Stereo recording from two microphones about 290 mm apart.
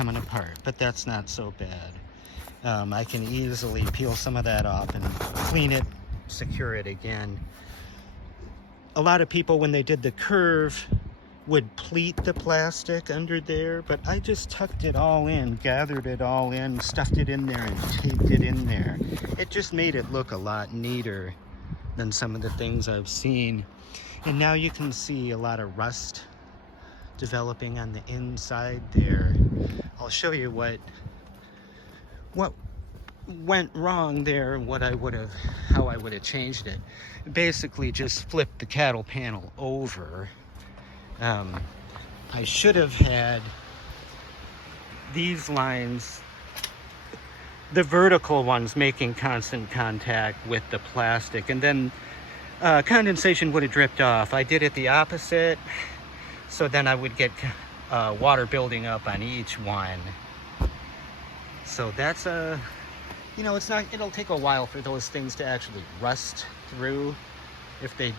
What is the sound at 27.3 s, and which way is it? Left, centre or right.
Speech, centre.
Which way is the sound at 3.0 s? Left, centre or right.
Left.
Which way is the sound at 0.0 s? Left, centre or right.
Left.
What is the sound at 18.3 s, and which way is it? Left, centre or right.
Speech, left.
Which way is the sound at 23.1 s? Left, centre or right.
Left.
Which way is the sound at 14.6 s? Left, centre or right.
Left.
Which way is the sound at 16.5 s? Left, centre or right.
Left.